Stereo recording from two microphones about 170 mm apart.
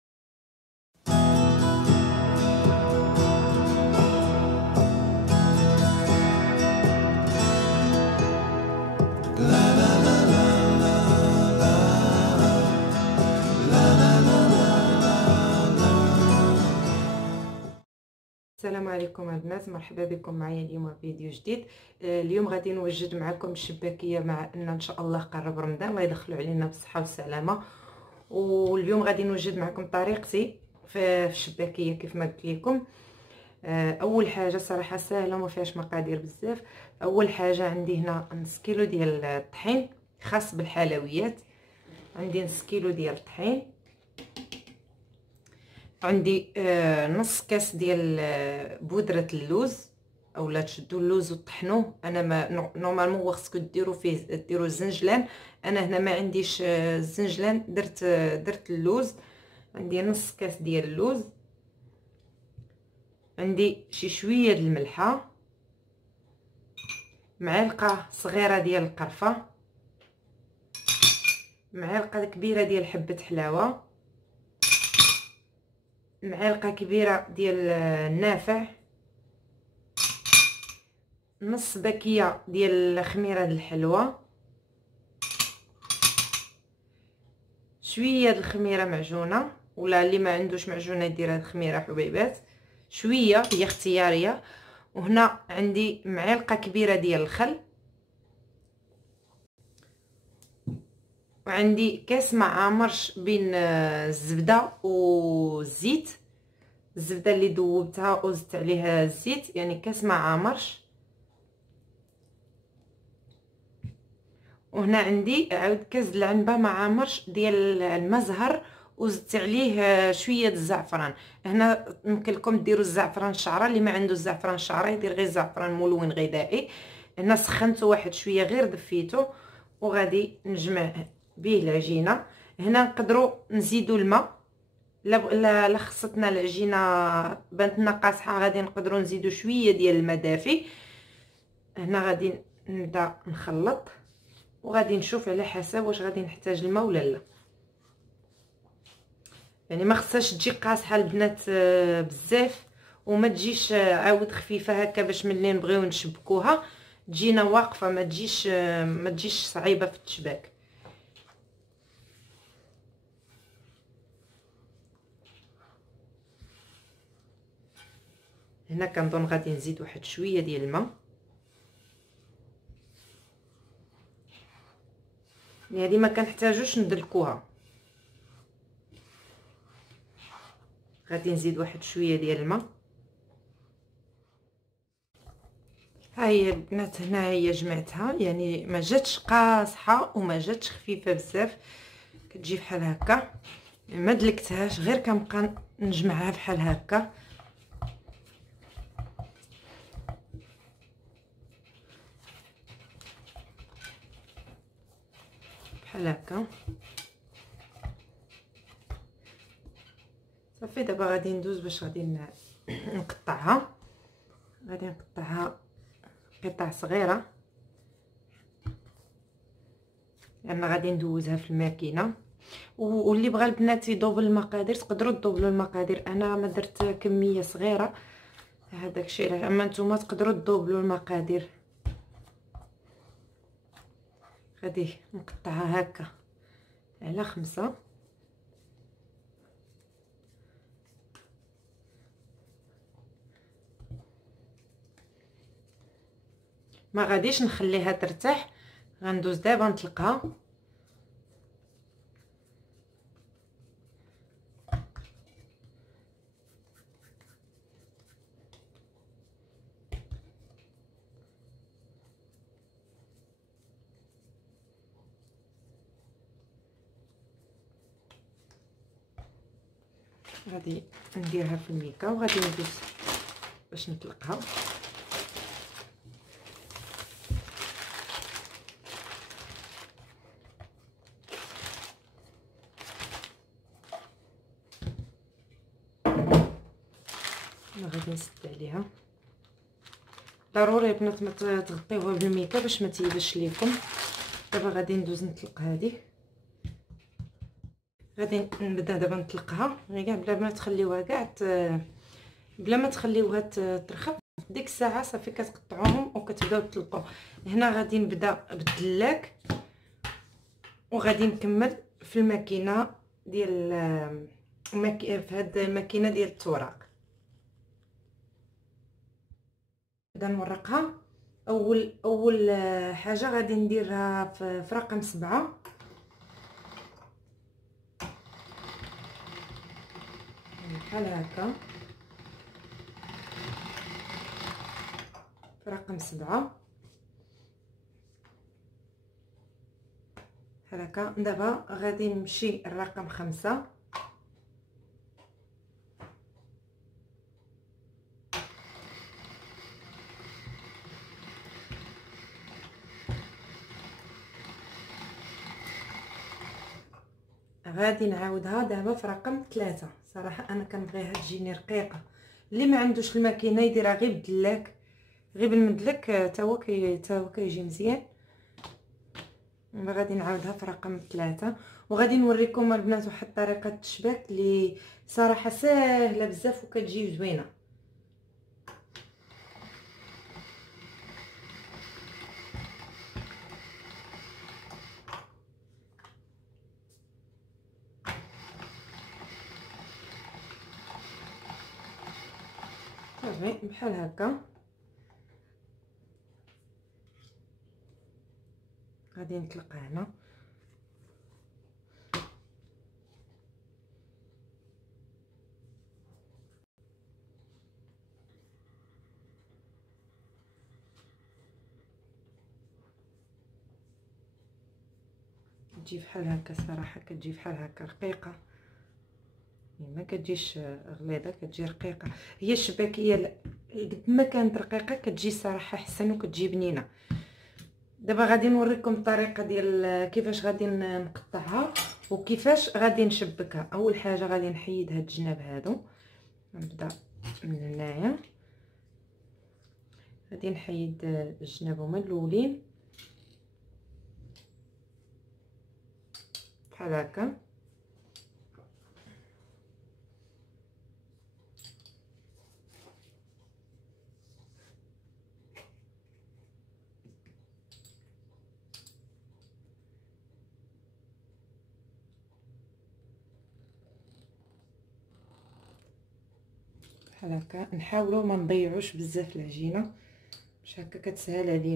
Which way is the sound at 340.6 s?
20° left (ahead or behind).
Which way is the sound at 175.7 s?
10° right (ahead or behind).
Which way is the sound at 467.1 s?
45° right (ahead or behind).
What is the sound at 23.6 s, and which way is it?
A woman's voice, 5° left (ahead or behind).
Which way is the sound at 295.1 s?
20° left (ahead or behind).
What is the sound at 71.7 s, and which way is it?
Speech, 5° right (ahead or behind).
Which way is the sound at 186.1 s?
Centre (ahead or behind).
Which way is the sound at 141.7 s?
5° right (ahead or behind).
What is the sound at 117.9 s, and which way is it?
A woman's voice, 5° right (ahead or behind).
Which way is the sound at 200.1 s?
Centre (ahead or behind).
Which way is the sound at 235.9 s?
5° left (ahead or behind).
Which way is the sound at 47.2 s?
Centre (ahead or behind).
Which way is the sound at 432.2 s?
20° left (ahead or behind).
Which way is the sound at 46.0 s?
5° left (ahead or behind).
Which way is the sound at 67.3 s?
10° right (ahead or behind).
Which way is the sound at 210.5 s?
10° left (ahead or behind).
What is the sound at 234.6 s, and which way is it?
Speech, centre (ahead or behind).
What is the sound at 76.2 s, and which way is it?
Speech, 10° right (ahead or behind).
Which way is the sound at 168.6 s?
5° right (ahead or behind).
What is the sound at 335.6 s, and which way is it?
A woman's voice, 20° left (ahead or behind).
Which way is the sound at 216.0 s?
5° left (ahead or behind).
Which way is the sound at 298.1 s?
Centre (ahead or behind).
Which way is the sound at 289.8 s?
Centre (ahead or behind).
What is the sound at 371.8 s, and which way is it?
Speech, 20° left (ahead or behind).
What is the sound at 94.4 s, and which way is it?
Speech, centre (ahead or behind).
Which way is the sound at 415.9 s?
25° right (ahead or behind).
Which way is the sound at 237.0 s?
5° left (ahead or behind).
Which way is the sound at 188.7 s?
Centre (ahead or behind).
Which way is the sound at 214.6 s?
15° left (ahead or behind).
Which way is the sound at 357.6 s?
15° left (ahead or behind).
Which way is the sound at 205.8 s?
Centre (ahead or behind).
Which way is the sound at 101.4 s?
Centre (ahead or behind).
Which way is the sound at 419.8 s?
5° right (ahead or behind).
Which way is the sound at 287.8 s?
Centre (ahead or behind).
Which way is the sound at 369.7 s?
10° left (ahead or behind).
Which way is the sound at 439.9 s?
Centre (ahead or behind).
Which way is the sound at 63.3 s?
Centre (ahead or behind).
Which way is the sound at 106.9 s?
10° right (ahead or behind).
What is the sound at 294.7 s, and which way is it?
Speech, centre (ahead or behind).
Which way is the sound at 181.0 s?
10° right (ahead or behind).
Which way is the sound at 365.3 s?
5° left (ahead or behind).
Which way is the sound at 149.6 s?
5° right (ahead or behind).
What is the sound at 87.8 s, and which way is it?
Speech, 10° right (ahead or behind).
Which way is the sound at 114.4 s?
5° right (ahead or behind).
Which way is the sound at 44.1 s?
Centre (ahead or behind).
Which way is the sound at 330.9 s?
30° left (ahead or behind).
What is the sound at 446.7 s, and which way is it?
Speech, centre (ahead or behind).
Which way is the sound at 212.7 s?
Centre (ahead or behind).